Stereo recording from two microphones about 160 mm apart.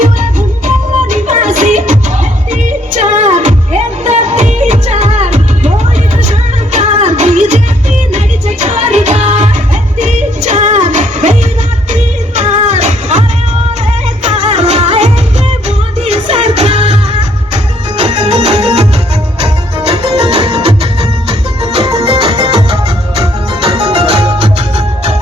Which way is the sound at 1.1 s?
50° right (ahead or behind).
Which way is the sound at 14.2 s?
40° right (ahead or behind).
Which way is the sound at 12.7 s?
45° right (ahead or behind).